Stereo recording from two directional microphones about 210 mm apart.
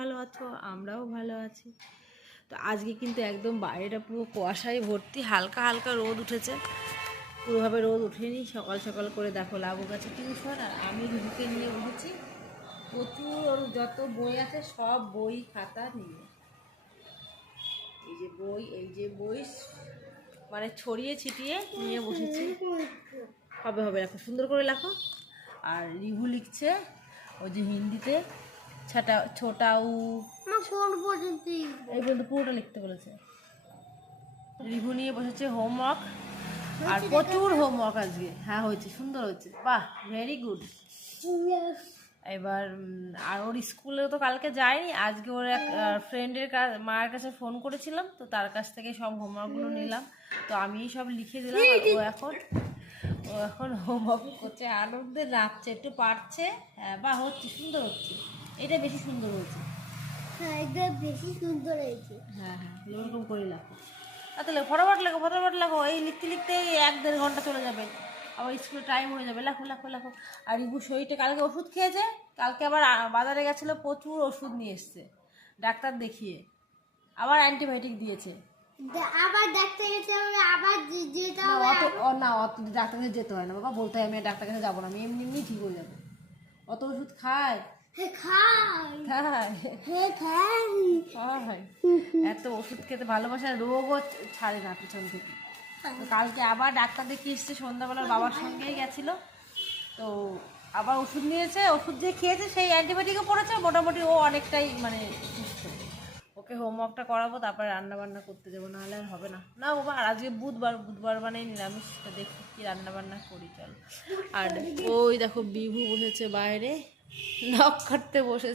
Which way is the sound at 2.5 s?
Centre (ahead or behind).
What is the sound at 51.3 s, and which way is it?
Speech, 40° right (ahead or behind).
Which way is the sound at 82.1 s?
20° left (ahead or behind).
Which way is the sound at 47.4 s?
5° left (ahead or behind).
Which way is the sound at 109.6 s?
5° right (ahead or behind).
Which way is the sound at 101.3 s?
15° left (ahead or behind).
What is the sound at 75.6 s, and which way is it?
A woman's voice, 15° left (ahead or behind).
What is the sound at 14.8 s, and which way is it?
Speech, 40° left (ahead or behind).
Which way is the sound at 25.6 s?
35° left (ahead or behind).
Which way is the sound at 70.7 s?
25° left (ahead or behind).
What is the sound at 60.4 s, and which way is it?
Child singing, 10° right (ahead or behind).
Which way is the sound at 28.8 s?
40° left (ahead or behind).